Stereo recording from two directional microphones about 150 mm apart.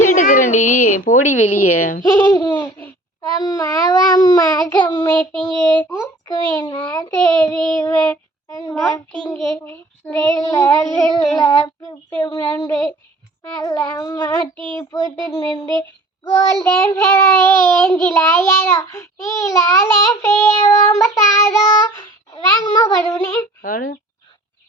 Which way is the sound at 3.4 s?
25° left (ahead or behind).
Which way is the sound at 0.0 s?
60° left (ahead or behind).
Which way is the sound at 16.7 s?
20° left (ahead or behind).